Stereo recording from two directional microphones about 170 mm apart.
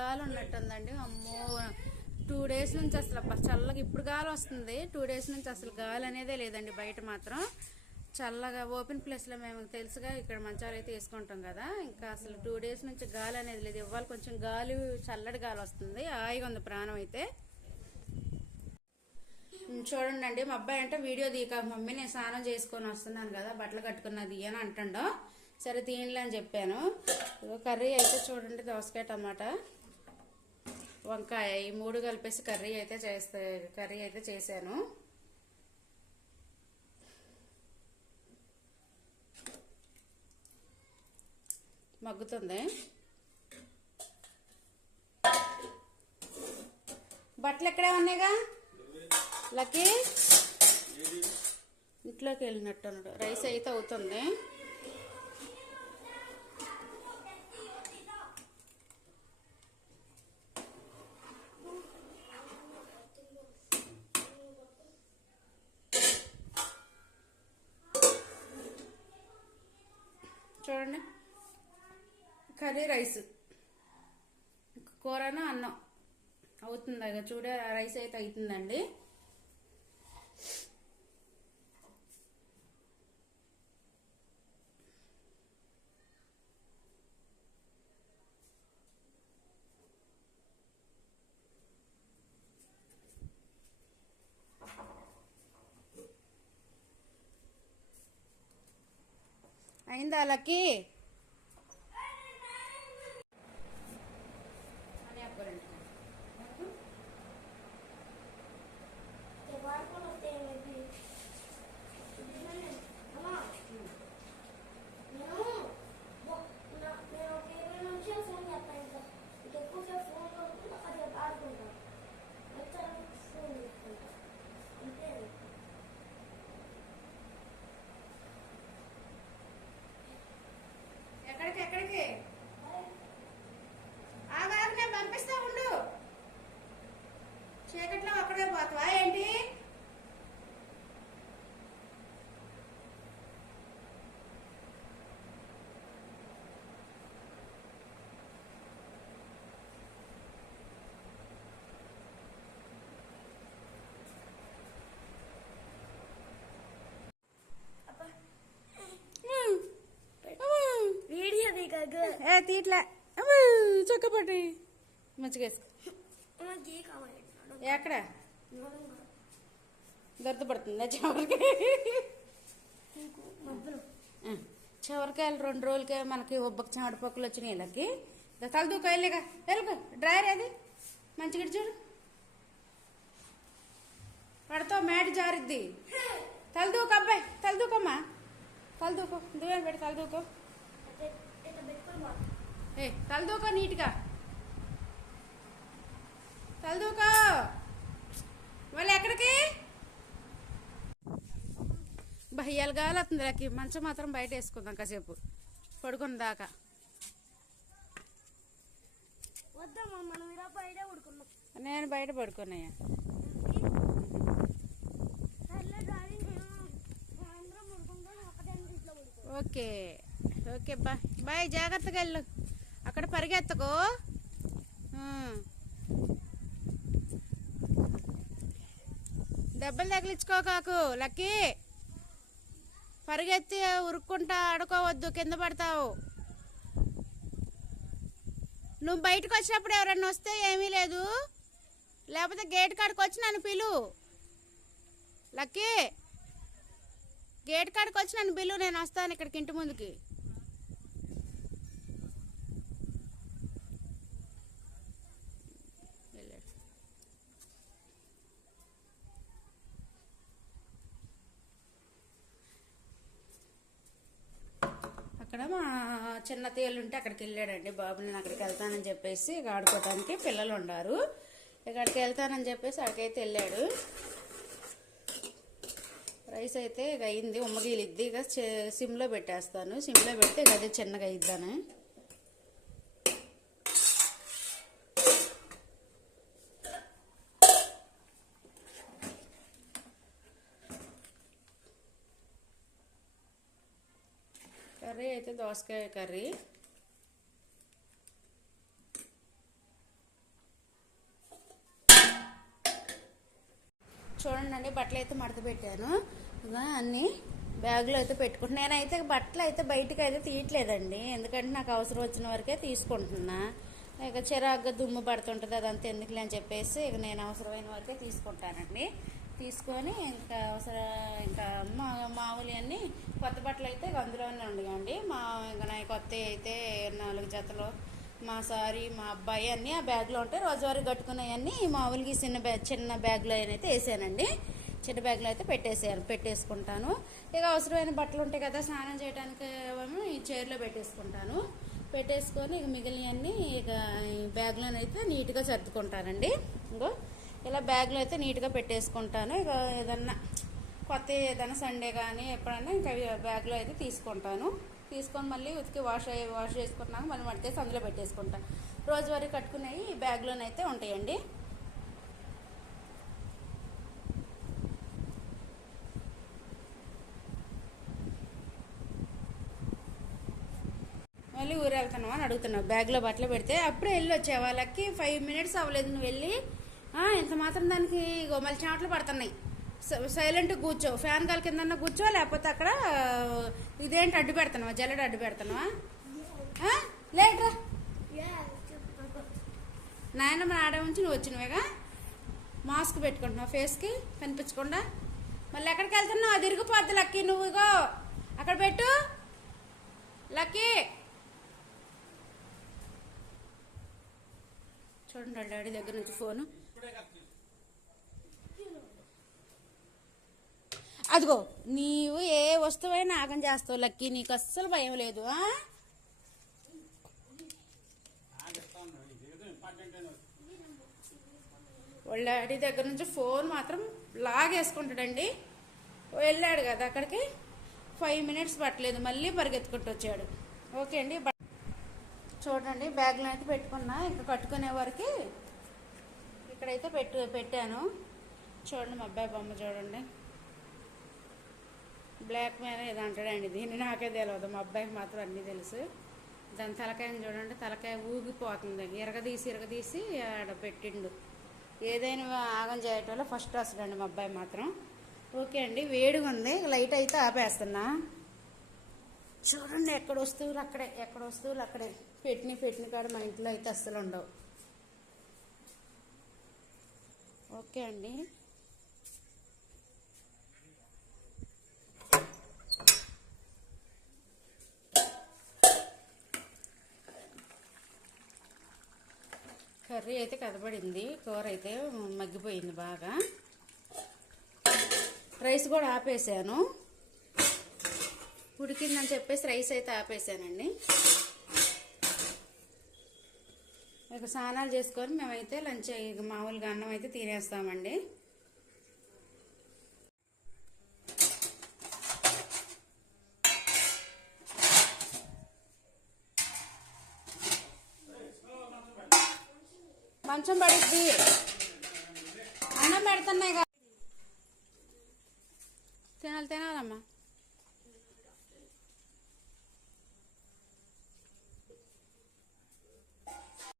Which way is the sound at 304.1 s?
Centre (ahead or behind).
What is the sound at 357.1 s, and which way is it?
A woman's voice, 5° right (ahead or behind).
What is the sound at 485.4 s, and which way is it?
A woman's voice, 10° left (ahead or behind).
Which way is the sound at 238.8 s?
Centre (ahead or behind).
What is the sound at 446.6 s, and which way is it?
A woman's voice, centre (ahead or behind).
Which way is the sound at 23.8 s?
5° left (ahead or behind).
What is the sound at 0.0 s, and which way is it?
A woman's voice, centre (ahead or behind).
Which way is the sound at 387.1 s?
15° right (ahead or behind).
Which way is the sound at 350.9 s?
5° right (ahead or behind).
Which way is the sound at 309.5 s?
15° left (ahead or behind).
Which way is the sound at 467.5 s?
5° left (ahead or behind).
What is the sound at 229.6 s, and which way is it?
Speech, centre (ahead or behind).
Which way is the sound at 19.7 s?
Centre (ahead or behind).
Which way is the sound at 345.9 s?
5° left (ahead or behind).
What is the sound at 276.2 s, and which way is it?
A woman's voice, 5° right (ahead or behind).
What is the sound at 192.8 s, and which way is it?
Speech, 5° left (ahead or behind).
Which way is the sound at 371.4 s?
Centre (ahead or behind).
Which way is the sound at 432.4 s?
Centre (ahead or behind).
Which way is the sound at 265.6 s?
10° left (ahead or behind).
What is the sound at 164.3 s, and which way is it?
A woman's voice, 10° right (ahead or behind).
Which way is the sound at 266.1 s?
Centre (ahead or behind).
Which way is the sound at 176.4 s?
20° right (ahead or behind).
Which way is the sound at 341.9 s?
30° left (ahead or behind).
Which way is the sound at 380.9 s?
Centre (ahead or behind).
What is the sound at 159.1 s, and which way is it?
Babbling, centre (ahead or behind).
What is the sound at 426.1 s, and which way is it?
A woman's voice, 10° left (ahead or behind).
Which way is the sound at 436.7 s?
5° right (ahead or behind).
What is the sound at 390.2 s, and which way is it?
A woman's voice, centre (ahead or behind).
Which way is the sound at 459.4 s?
15° left (ahead or behind).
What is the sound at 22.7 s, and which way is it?
A woman's voice, 10° left (ahead or behind).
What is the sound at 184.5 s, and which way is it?
A woman's voice, 5° left (ahead or behind).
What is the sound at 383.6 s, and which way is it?
A woman's voice, 15° right (ahead or behind).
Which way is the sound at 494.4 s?
10° left (ahead or behind).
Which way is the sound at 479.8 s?
Centre (ahead or behind).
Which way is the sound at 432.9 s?
20° left (ahead or behind).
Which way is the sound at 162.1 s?
15° right (ahead or behind).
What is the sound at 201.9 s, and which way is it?
Speech, centre (ahead or behind).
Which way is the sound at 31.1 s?
Centre (ahead or behind).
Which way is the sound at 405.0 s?
5° left (ahead or behind).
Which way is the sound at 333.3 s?
10° left (ahead or behind).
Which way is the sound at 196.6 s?
Centre (ahead or behind).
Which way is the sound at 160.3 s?
Centre (ahead or behind).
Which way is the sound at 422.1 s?
5° left (ahead or behind).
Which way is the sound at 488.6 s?
5° left (ahead or behind).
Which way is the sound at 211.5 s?
10° right (ahead or behind).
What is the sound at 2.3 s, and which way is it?
A woman's voice, 5° right (ahead or behind).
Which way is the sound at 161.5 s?
15° left (ahead or behind).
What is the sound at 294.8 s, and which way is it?
Speech, centre (ahead or behind).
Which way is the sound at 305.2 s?
20° left (ahead or behind).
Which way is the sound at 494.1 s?
10° right (ahead or behind).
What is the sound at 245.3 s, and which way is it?
A woman's voice, centre (ahead or behind).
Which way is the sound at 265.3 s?
Centre (ahead or behind).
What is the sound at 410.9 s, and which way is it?
A woman's voice, 5° left (ahead or behind).